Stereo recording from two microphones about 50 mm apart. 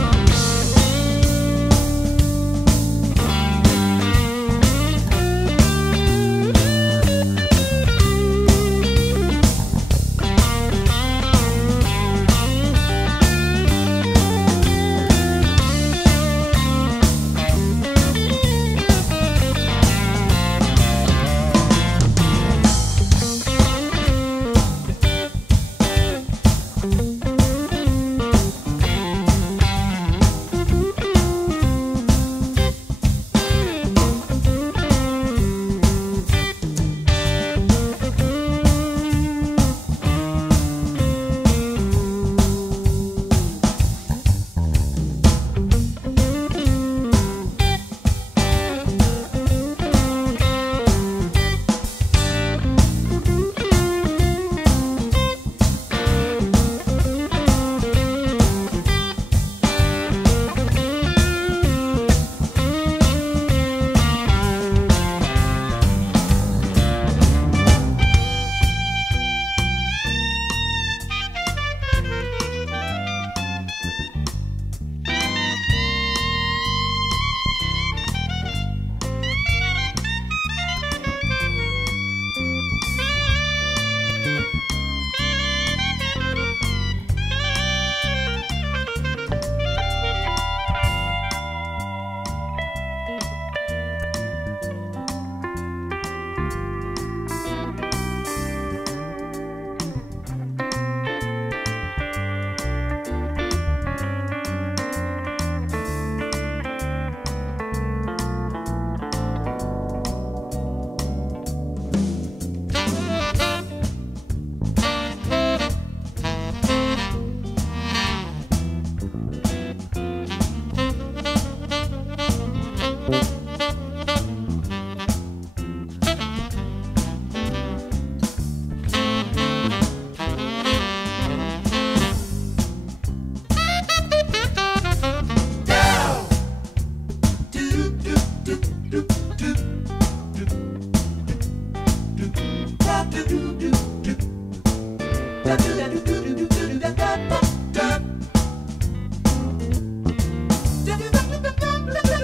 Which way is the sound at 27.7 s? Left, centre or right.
Centre.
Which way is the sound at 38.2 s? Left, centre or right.
Centre.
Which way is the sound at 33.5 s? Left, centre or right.
Centre.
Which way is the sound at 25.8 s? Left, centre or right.
Centre.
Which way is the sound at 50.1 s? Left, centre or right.
Centre.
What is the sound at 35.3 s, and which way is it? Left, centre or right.
Music, centre.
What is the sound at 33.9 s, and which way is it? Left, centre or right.
Music, centre.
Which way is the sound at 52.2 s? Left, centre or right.
Centre.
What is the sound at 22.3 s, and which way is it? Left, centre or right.
Music, centre.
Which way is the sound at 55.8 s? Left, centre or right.
Centre.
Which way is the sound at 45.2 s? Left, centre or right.
Centre.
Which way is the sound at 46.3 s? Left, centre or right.
Centre.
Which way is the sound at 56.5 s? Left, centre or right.
Centre.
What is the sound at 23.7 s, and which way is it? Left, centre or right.
Music, centre.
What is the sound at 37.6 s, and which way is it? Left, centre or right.
Music, centre.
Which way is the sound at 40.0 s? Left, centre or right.
Centre.